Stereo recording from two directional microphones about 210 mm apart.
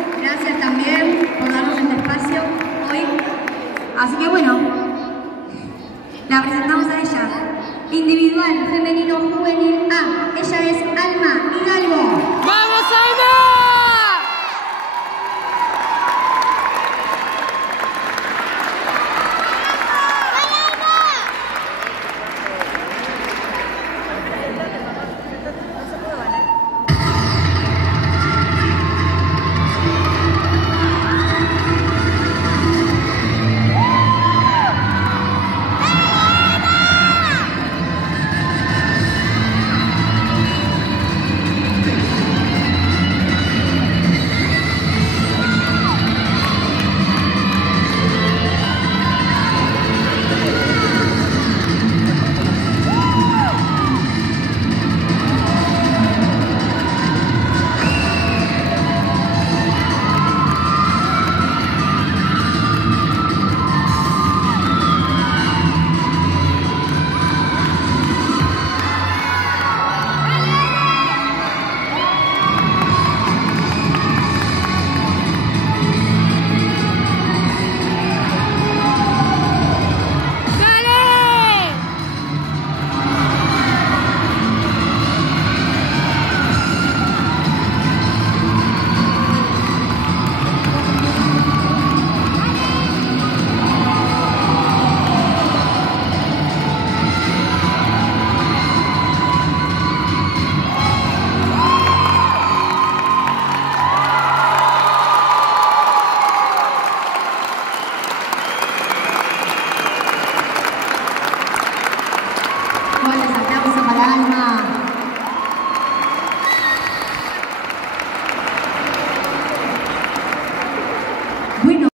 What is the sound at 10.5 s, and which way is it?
A woman's voice, 5° left (ahead or behind).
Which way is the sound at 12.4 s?
30° left (ahead or behind).